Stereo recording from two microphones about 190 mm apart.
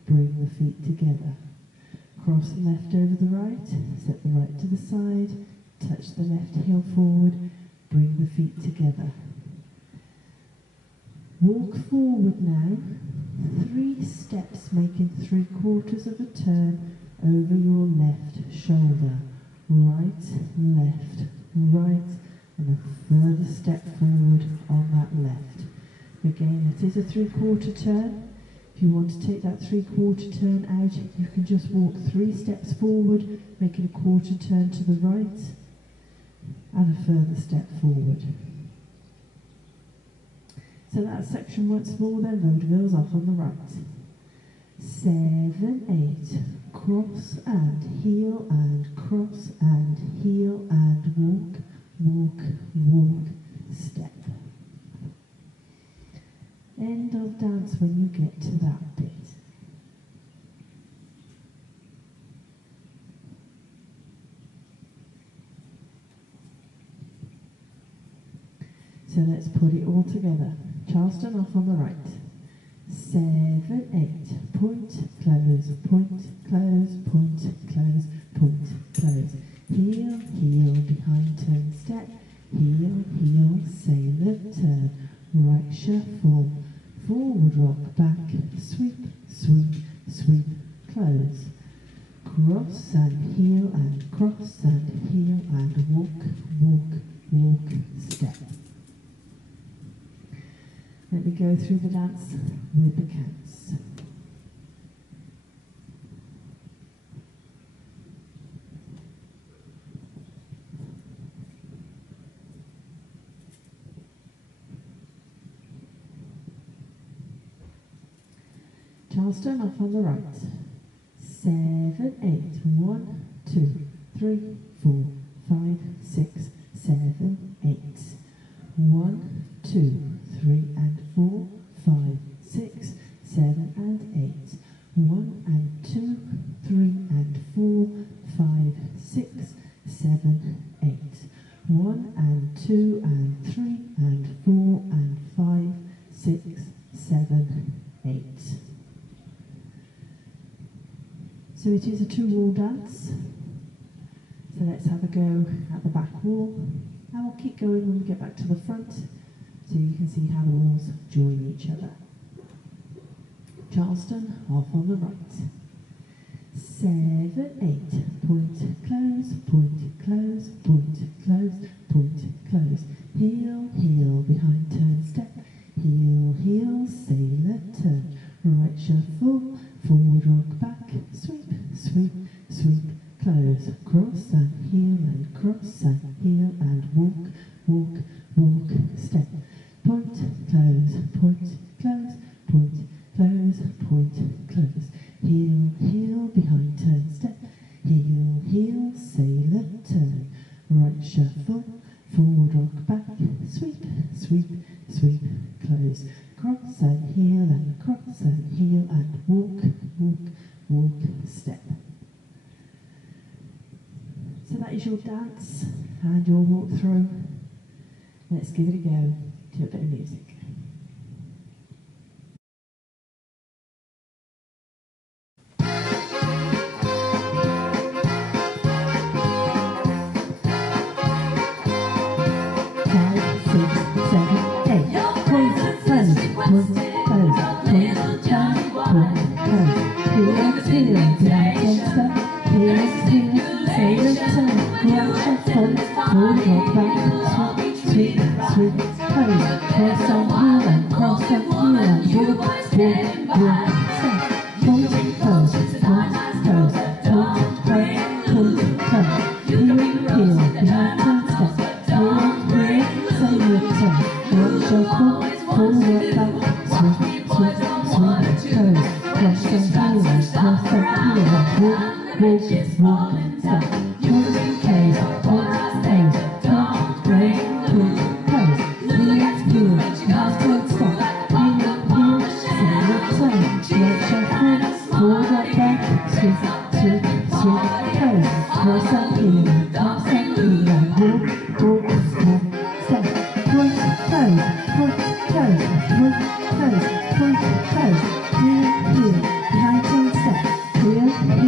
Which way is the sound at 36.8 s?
5° right (ahead or behind).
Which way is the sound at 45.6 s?
15° right (ahead or behind).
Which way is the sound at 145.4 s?
20° right (ahead or behind).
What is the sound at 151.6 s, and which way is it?
A woman's voice, 5° right (ahead or behind).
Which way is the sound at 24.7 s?
20° right (ahead or behind).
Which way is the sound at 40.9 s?
10° right (ahead or behind).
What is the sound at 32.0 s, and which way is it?
Speech, 5° right (ahead or behind).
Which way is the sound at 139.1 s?
5° right (ahead or behind).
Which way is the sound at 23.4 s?
5° right (ahead or behind).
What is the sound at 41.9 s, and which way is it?
Speech, 25° right (ahead or behind).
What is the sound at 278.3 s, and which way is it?
Music, 5° right (ahead or behind).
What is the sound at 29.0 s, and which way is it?
Speech, 5° right (ahead or behind).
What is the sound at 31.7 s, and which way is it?
Speech, 25° right (ahead or behind).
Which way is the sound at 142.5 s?
5° right (ahead or behind).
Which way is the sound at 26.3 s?
5° right (ahead or behind).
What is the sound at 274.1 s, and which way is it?
Music, 5° right (ahead or behind).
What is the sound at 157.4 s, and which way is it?
A woman's voice, 10° right (ahead or behind).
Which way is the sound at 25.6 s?
5° right (ahead or behind).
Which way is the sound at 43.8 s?
5° right (ahead or behind).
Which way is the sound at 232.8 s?
5° right (ahead or behind).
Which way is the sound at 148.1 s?
5° right (ahead or behind).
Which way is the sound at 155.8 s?
20° right (ahead or behind).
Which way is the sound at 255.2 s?
5° right (ahead or behind).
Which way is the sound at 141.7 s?
20° right (ahead or behind).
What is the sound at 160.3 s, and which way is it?
A woman's voice, 25° right (ahead or behind).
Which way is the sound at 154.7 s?
5° right (ahead or behind).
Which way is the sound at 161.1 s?
5° right (ahead or behind).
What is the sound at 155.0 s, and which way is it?
Speech, 10° right (ahead or behind).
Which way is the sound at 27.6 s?
5° right (ahead or behind).